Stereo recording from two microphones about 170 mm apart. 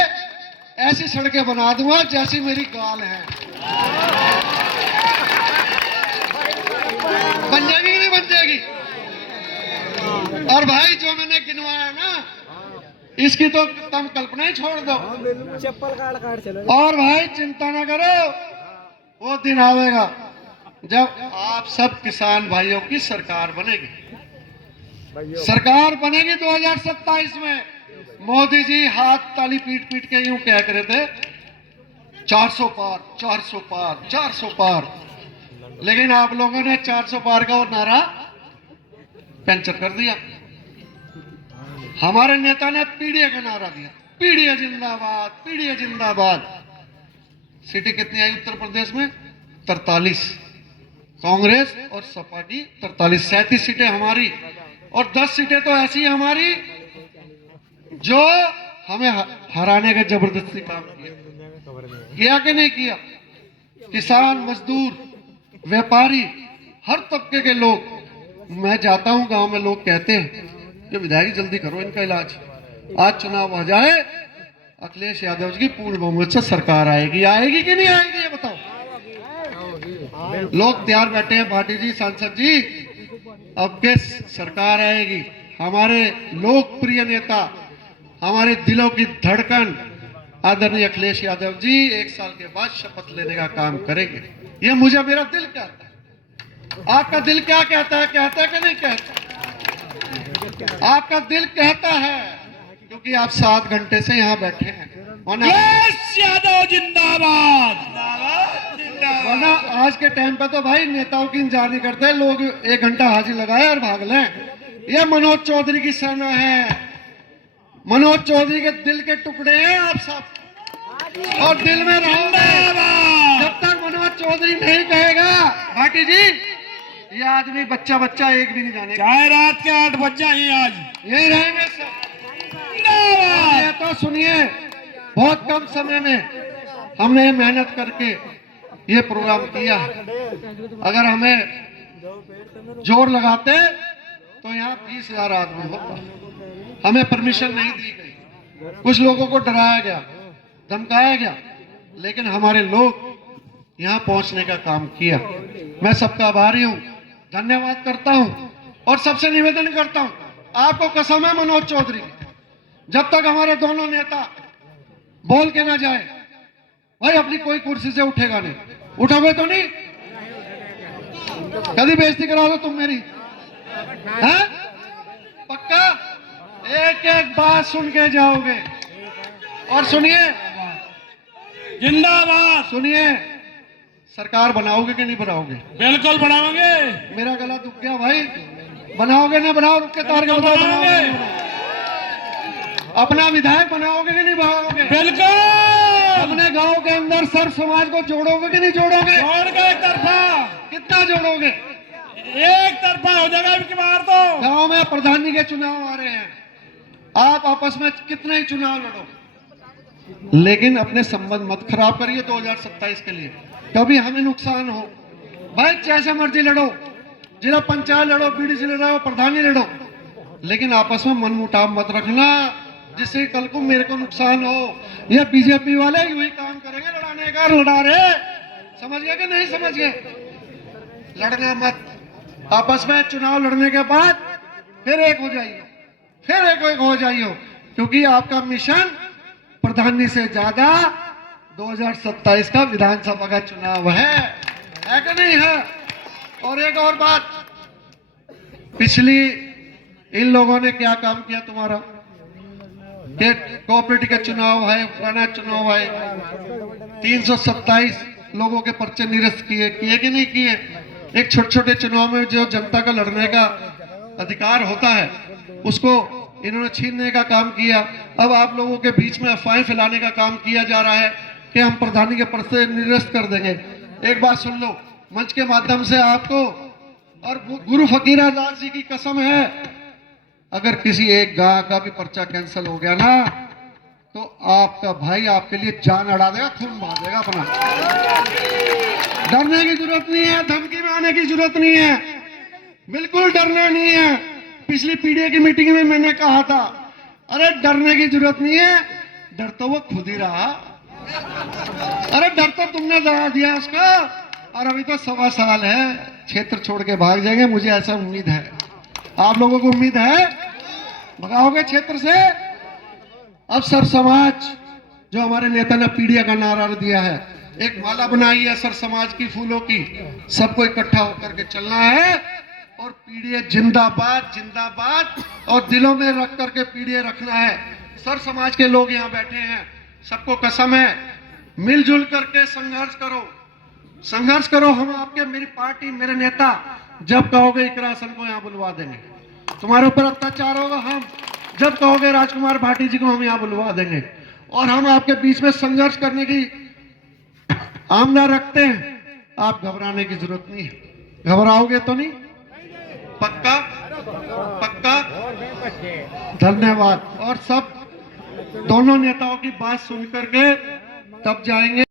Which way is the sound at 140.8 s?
70° right (ahead or behind).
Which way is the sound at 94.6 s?
80° right.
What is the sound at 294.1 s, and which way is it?
A man's voice, 60° right (ahead or behind).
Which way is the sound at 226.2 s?
75° right (ahead or behind).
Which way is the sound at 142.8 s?
70° right (ahead or behind).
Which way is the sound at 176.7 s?
85° right.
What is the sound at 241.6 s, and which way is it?
A man's voice, 80° right.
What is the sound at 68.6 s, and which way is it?
Speech, 70° right (ahead or behind).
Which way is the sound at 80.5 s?
75° right (ahead or behind).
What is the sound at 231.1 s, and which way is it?
A man's voice, 70° right (ahead or behind).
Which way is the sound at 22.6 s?
60° right (ahead or behind).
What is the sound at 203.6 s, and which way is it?
A woman's voice, 75° right (ahead or behind).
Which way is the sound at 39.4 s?
85° right.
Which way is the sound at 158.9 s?
70° right (ahead or behind).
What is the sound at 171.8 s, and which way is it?
A man's voice, 75° right (ahead or behind).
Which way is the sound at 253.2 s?
90° right.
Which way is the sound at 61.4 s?
35° left (ahead or behind).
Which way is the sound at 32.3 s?
70° right (ahead or behind).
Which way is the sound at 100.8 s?
75° right (ahead or behind).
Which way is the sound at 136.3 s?
35° left (ahead or behind).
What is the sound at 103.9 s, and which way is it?
A man's voice, 75° right (ahead or behind).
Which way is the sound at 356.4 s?
90° right.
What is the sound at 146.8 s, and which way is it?
A man's voice, 70° right (ahead or behind).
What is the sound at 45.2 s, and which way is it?
Speech, 70° right (ahead or behind).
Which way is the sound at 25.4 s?
65° right (ahead or behind).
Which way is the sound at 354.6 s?
90° right.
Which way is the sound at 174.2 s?
75° right (ahead or behind).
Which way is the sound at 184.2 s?
75° right (ahead or behind).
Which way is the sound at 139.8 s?
35° left (ahead or behind).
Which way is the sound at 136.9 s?
75° right (ahead or behind).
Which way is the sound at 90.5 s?
75° right (ahead or behind).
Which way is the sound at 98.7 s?
80° right.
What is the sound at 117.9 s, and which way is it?
A man's voice, 80° right.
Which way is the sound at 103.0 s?
80° right.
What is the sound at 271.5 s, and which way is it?
A man's voice, 80° right.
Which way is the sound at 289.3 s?
65° right (ahead or behind).